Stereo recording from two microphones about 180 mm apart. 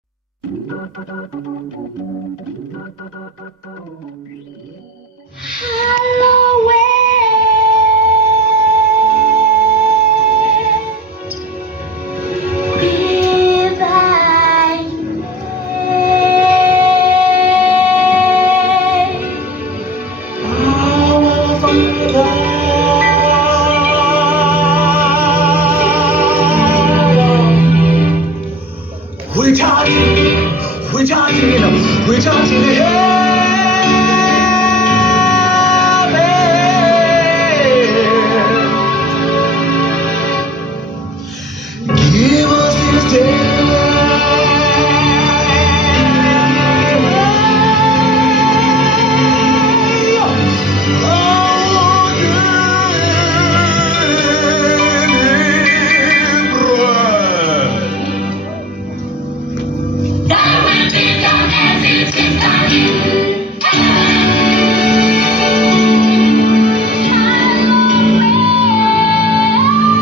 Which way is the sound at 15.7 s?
10° right (ahead or behind).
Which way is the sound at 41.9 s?
Centre (ahead or behind).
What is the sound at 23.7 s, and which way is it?
Music, 10° right (ahead or behind).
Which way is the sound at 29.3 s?
10° right (ahead or behind).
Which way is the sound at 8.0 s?
10° right (ahead or behind).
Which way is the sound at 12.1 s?
10° right (ahead or behind).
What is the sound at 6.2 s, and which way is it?
Child singing, 40° left (ahead or behind).